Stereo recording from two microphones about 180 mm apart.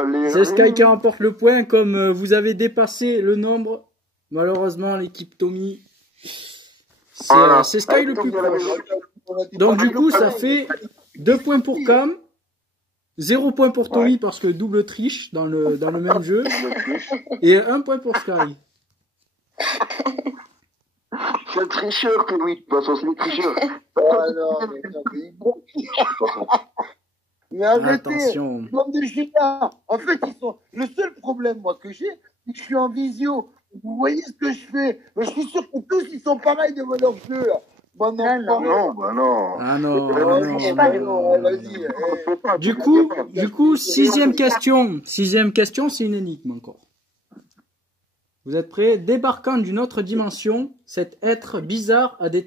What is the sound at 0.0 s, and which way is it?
Speech, 20° right (ahead or behind).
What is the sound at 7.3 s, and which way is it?
Speech, 25° right (ahead or behind).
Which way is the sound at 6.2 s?
30° right (ahead or behind).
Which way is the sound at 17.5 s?
20° right (ahead or behind).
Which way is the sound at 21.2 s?
35° right (ahead or behind).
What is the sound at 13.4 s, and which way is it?
Speech, 20° right (ahead or behind).